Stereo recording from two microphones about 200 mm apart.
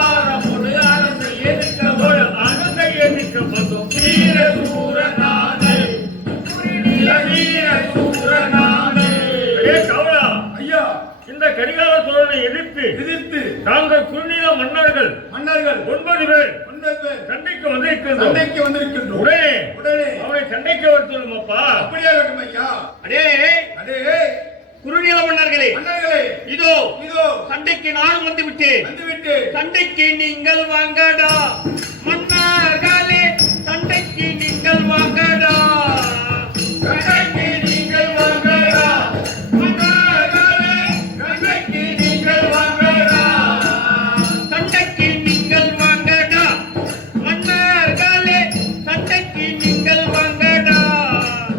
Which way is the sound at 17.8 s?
50° right (ahead or behind).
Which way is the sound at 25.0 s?
55° right (ahead or behind).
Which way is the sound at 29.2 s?
55° right (ahead or behind).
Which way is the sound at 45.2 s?
55° right (ahead or behind).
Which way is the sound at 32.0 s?
50° right (ahead or behind).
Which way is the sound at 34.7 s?
55° right (ahead or behind).